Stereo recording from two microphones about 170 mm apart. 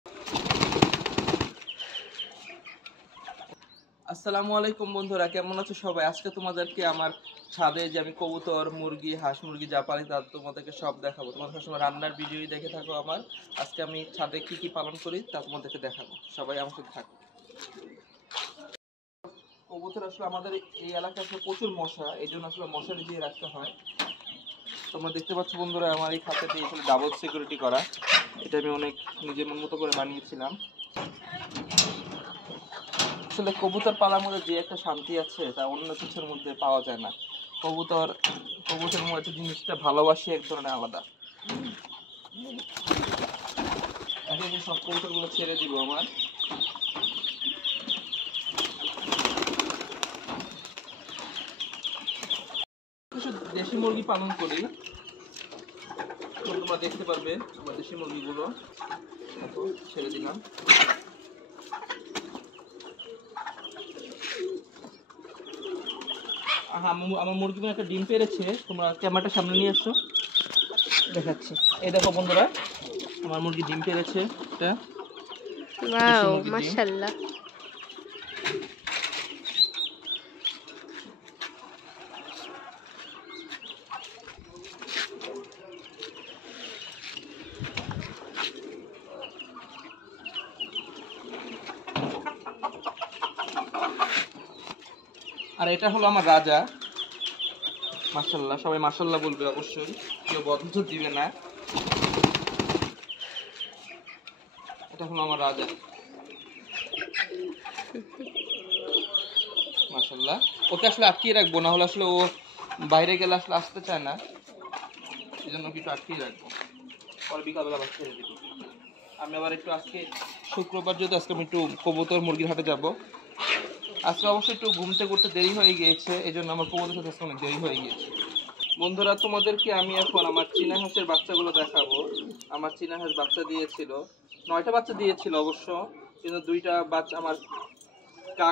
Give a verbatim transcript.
আসসালামু আলাইকুম বন্ধুরা, কেমন আছো সবাই? আজকে তোমাদেরকে আমার ছাদে যে আমি কবুতর, মুরগি, হাঁস মুরগি যা পালি তার তোমাদেরকে সব দেখাবো। তোমরা সবসময় রান্নার ভিডিওই দেখে থাকো আমার। আজকে আমি ছাদে কি কি পালন করি তা তোমাদেরকে দেখাবো। সবাই আমার সাথে থাকো। কবুতর আসলে আমাদের এই এলাকায় আসলে প্রচুর মশা, এই জন্য আসলে মশারি দিয়ে রাখতে হয়। তোমরা দেখতে পাচ্ছ বন্ধুরা, আমার এই খাঁচাটি আসলে ডাবল সিকিউরিটি করা। এটা আমি অনেক নিজের মন মতো করে বানিয়েছিলাম। আসলে কবুতর পালার মধ্যে যে একটা শান্তি আছে তা অন্য কিছুর মধ্যে পাওয়া যায় না। কবুতর কবুতরের মধ্যে জিনিসটা ভালোবাসি এক ধরনের আলাদা। এখন সব কবুতরগুলো ছেড়ে দিব আমার। কিছু দেশি মুরগি পালন করি, তোমরা দেখতে পারবে আমার দেশি মুরগিগুলো। ছেড়ে দিলাম। আমার মুরগিগুলো একটা ডিম পেরেছে। তোমরা ক্যামেরাটা সামনে নিয়ে আসছো, দেখাচ্ছি। এই দেখো বন্ধুরা, আমার মুরগি ডিম পেরেছে। এটা ওয়াও, মাশাআল্লাহ। আর এটা হলো আমার রাজা। মাশাআল্লাহ, সবাই মাশাআল্লাহ বলবে অবশ্যই, কেউ বদনজর দিবে না। এটা হলো আমার রাজা, মাশাআল্লাহ। ওকে আসলে আটকিয়ে রাখবো, না হলে আসলে ও বাইরে গেলে আসলে আসতে চায় না, এই জন্য একটু আটকিয়ে রাখবো। পরে বিকালবেলা আবার ছেড়ে দিব। আমি আবার একটু আজকে শুক্রবার, যেহেতু আজকে আমি একটু কবুতর মুরগির হাটে যাবো। আজকে অবশ্যই একটু ঘুমতে করতে দেরি হয়ে গিয়েছে, এই জন্য আমার কবুতর সাথে আজকে অনেক দেরি হয়ে গিয়েছে। বন্ধুরা, তোমাদেরকে আমি এখন আমার চীনা হাঁসের বাচ্চাগুলো দেখাবো। আমার চীনা হাঁস বাচ্চা দিয়েছিল, নয়টা বাচ্চা দিয়েছিল অবশ্য, কিন্তু দুইটা বাচ্চা আমার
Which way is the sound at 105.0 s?
25° right (ahead or behind).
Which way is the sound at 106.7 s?
10° left (ahead or behind).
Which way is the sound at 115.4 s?
25° right (ahead or behind).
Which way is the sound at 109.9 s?
25° right (ahead or behind).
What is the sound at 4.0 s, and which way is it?
A man's voice, 15° right (ahead or behind).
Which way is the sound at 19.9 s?
15° right (ahead or behind).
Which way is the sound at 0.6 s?
15° right (ahead or behind).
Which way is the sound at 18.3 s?
30° left (ahead or behind).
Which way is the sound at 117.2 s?
60° left (ahead or behind).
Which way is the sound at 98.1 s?
25° right (ahead or behind).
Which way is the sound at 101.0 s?
20° right (ahead or behind).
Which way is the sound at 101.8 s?
10° right (ahead or behind).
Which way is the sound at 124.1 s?
20° right (ahead or behind).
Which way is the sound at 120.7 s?
35° right (ahead or behind).